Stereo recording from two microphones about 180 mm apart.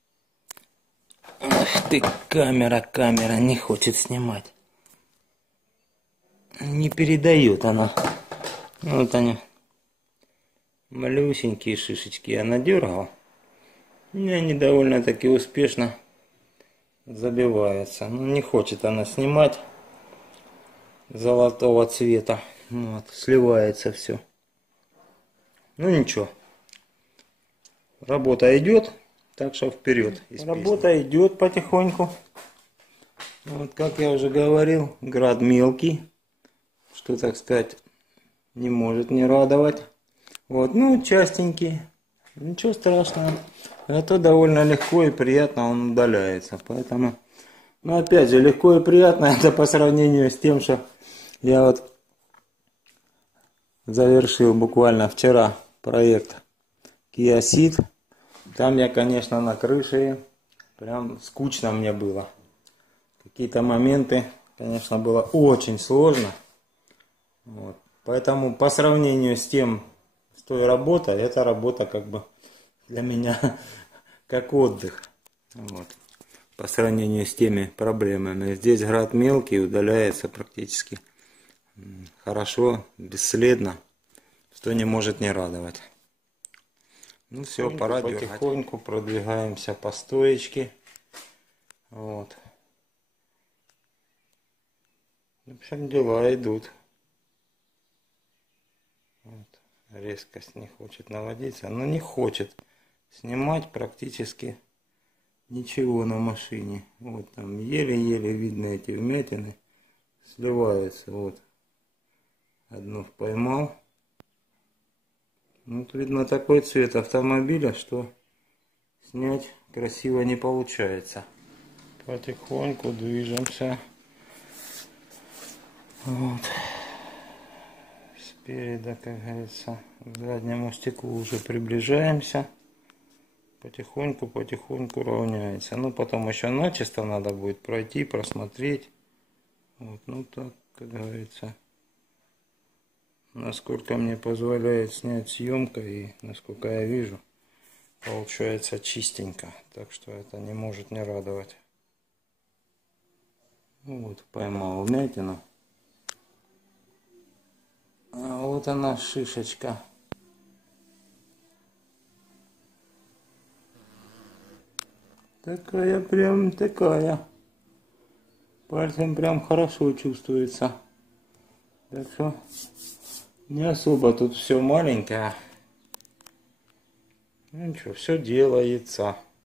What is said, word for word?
Ах ты, камера, камера, не хочет снимать. Не передает она. Вот они. Малюсенькие шишечки она дергала. И они довольно-таки успешно забиваются. Но не хочет она снимать золотого цвета. Вот, сливается все. Ну ничего. Работа идет, так что вперед. Работа идет потихоньку. Вот, как я уже говорил, град мелкий. Что, так сказать, не может не радовать. Вот, ну, частенький. Ничего страшного. Зато довольно легко и приятно он удаляется. Поэтому, ну, опять же, легко и приятно это по сравнению с тем, что я вот завершил буквально вчера проект Kia Ceed. Там я, конечно, на крыше прям скучно мне было. Какие-то моменты, конечно, было очень сложно. Вот. Поэтому по сравнению с тем, с той работой, эта работа как бы для меня как отдых. Вот. По сравнению с теми проблемами. Здесь град мелкий, удаляется практически хорошо, бесследно, что не может не радовать. Ну все, пора дергать. Потихоньку продвигаемся по стоечке. Вот. В общем, дела идут. Вот. Резкость не хочет наводиться, но не хочет снимать практически ничего на машине. Вот там еле-еле видно эти вмятины, сливаются. Вот. Одну поймал. Вот видно такой цвет автомобиля, что снять красиво не получается. Потихоньку движемся. Вот. Спереди, как говорится, к заднему стеклу уже приближаемся. Потихоньку, потихоньку равняется. Ну, потом еще начисто надо будет пройти, просмотреть. Вот, ну так, как говорится, насколько мне позволяет снять съемка и насколько я вижу, получается чистенько. Так что это не может не радовать. Вот, поймал вмятину. А вот она шишечка. Такая прям такая. Пальцем прям хорошо чувствуется. Так что не особо тут все маленькое. Ну ничего, все делается.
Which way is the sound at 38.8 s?
15° left (ahead or behind).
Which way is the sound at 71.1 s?
40° left (ahead or behind).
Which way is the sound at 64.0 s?
40° left (ahead or behind).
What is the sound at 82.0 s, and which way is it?
Speech, centre (ahead or behind).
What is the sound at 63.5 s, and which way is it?
Speech, 15° left (ahead or behind).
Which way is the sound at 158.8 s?
20° left (ahead or behind).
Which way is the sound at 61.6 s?
35° left (ahead or behind).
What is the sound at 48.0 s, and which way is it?
A man's voice, 20° left (ahead or behind).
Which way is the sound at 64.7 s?
20° left (ahead or behind).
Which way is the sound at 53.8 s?
10° left (ahead or behind).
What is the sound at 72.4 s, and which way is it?
Speech, 25° left (ahead or behind).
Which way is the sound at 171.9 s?
15° left (ahead or behind).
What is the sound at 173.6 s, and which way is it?
Speech, 10° left (ahead or behind).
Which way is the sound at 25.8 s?
5° right (ahead or behind).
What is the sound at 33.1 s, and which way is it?
Speech, 5° left (ahead or behind).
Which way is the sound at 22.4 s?
Centre (ahead or behind).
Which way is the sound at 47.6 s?
10° left (ahead or behind).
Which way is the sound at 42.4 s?
25° left (ahead or behind).